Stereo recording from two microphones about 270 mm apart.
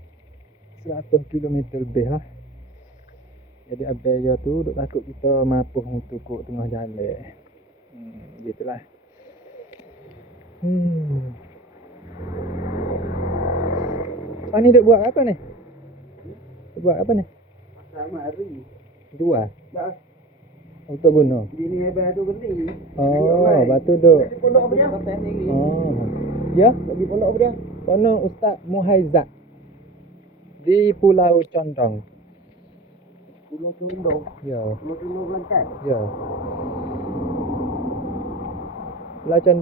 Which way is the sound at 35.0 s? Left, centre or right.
Centre.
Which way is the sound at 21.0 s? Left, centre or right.
Centre.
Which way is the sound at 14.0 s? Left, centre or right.
Left.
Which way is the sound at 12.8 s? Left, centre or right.
Left.